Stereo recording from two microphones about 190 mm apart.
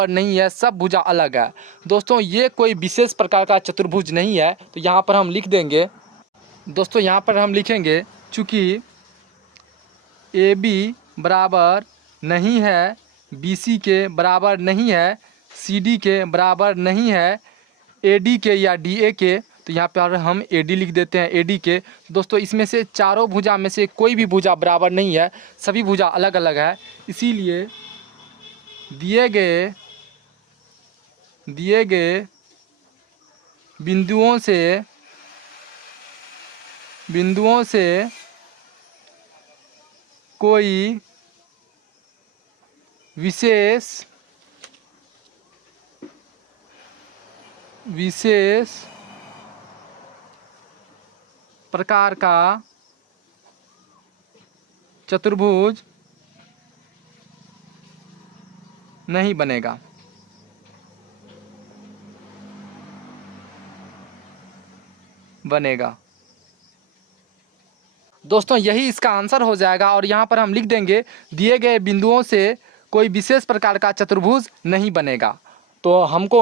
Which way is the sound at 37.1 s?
65° right (ahead or behind).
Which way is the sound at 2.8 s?
35° right (ahead or behind).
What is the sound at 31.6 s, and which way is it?
Speech, 65° right (ahead or behind).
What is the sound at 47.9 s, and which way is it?
Speech, 65° right (ahead or behind).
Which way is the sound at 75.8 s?
35° right (ahead or behind).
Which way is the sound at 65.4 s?
60° right (ahead or behind).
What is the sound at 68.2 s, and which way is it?
Speech, 35° right (ahead or behind).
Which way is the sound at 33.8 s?
65° right (ahead or behind).